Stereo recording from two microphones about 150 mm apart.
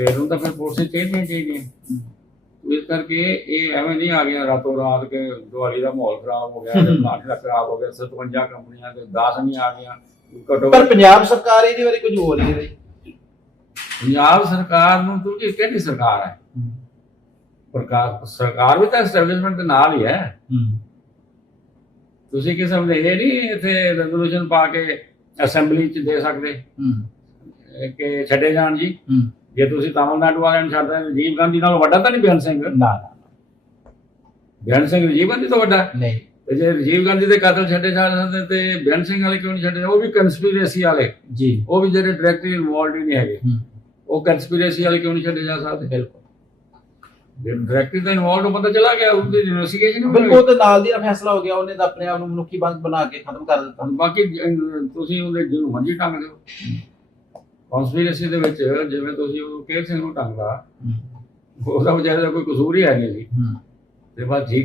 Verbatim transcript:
ਇਹਨੂੰ ਤਾਂ ਫਿਰ ਪੁਲਿਸ ਚਾਹੀਦੀਆਂ ਚਾਹੀਦੀਆਂ। ਇਸ ਕਰਕੇ ਇਹ ਐਵੇਂ ਨਹੀਂ ਆ ਗਈਆਂ ਰਾਤੋਂ ਰਾਤ ਕੇ ਦੀਵਾਲੀ ਦਾ ਮਾਹੌਲ ਖਰਾਬ ਹੋ ਗਿਆ, ਪਲਾਟ ਦਾ ਖਰਾਬ ਹੋ ਗਿਆ, ਸਤਵੰਜਾ ਕੰਪਨੀਆਂ ਤੇ ਦਸ ਨਹੀਂ ਆ ਗਈਆਂ। ਪਰ ਪੰਜਾਬ ਸਰਕਾਰ ਇਹਦੇ ਬਾਰੇ ਕੁਝ ਹੋ ਰਹੀ ਹੈ? ਪੰਜਾਬ ਸਰਕਾਰ ਨੂੰ ਤੁਸੀਂ ਕਿਹੜੀ ਸਰਕਾਰ ਹੈ? ਪ੍ਰਕਾਰ ਸਰਕਾਰ ਵੀ ਤਾਂ ਐਸਟੈਬਲਿਸ਼ਮੈਂਟ ਦੇ ਨਾਲ ਹੀ ਹੈ। ਤੁਸੀਂ ਕੀ ਸਮਝਦੇ ਇਹ ਨਹੀਂ ਇੱਥੇ ਰੈਜ਼ੋਲੂਸ਼ਨ ਪਾ ਕੇ ਅਸੈਂਬਲੀ ਚ ਦੇ ਸਕਦੇ ਕਿ ਛੱਡੇ ਜਾਣ ਜੀ? ਜੇ ਤੁਸੀਂ ਤਾਮਿਲਨਾਡੂ ਵਾਲਿਆਂ ਨੂੰ ਛੱਡਦੇ ਰਾਜੀਵ ਗਾਂਧੀ ਨਾਲੋਂ ਵੱਡਾ ਤਾਂ ਨਹੀਂ ਬੇਅੰਤ ਸਿੰਘ? ਨਾ ਬੇਅੰਤ ਸਿੰਘ ਰਾਜੀਵ ਗਾਂਧੀ ਤੋਂ ਵੱਡਾ ਨਹੀਂ। ਤੇ ਜੇ ਰਾਜੀਵ ਗਾਂਧੀ ਦੇ ਕਾਤਲ ਛੱਡੇ ਜਾ ਸਕਦੇ ਤੇ ਬੇਅੰਤ ਸਿੰਘ ਵਾਲੇ ਕਿਉਂ ਨਹੀਂ ਛੱਡੇ? ਉਹ ਵੀ ਕੰਸਪੀਰੇਸੀ ਵਾਲੇ ਜੀ, ਉਹ ਵੀ ਜਿਹੜੇ ਡਾਇਰੈਕਟਲੀ ਇਨਵੋਲਵਡ ਹੀ ਨਹੀਂ ਹੈਗੇ, ਉਹ ਕੰਸਪੀਰੇਸੀ ਵਾਲੇ ਕਿਉਂ ਨਹੀਂ ਛੱਡੇ ਜਾ ਸਕਦੇ? ਬਿਲਕੁਲ ਡਾਇਰੈਕਟਲੀ ਤਾਂ ਇਨਵੋਲਵਡ ਉਹ ਪਤਾ ਚਲਾ ਗਿਆ, ਉਹਦੀ ਇਨਵੈਸਟੀਗੇਸ਼ਨ ਬਿਲਕੁਲ ਤੇ ਨਾਲ ਦੀ ਫੈਸਲਾ ਹੋ ਗਿਆ, ਉਹਨੇ ਤਾਂ ਆਪਣੇ ਆਪ ਨੂੰ ਮਨੁੱਖੀ ਬੰਦ ਬਣਾ ਕੇ ਖਤਮ ਕਰ ਦਿੱਤਾ। ਬਾਕੀ ਤੁਸੀਂ ਉਹਦੇ ਜਿਹਨੂੰ ਮਰਜ਼ੀ ਟੰਗ ਦਿਓ ਕਨਸਪੀਰੇਸੀ ਦੇ ਵਿੱਚ, ਜਿਵੇਂ ਤੁਸੀਂ ਉਹ ਕੇਰ ਸਿੰਘ ਨੂੰ ਟੰਗਦਾ, ਉਹਦਾ ਵਿਚਾਰੇ ਦਾ ਕੋਈ ਕਸੂਰ ਹੀ ਹੈ ਨਹੀਂ ਜੀ। ਤੇ ਬਸ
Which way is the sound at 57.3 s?
20° left (ahead or behind).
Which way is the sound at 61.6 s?
25° left (ahead or behind).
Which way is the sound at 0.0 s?
20° left (ahead or behind).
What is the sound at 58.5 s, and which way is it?
A man's voice, 20° left (ahead or behind).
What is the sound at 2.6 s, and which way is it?
A man's voice, 20° left (ahead or behind).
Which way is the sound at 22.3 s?
25° left (ahead or behind).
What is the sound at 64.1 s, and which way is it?
A man's voice, 25° left (ahead or behind).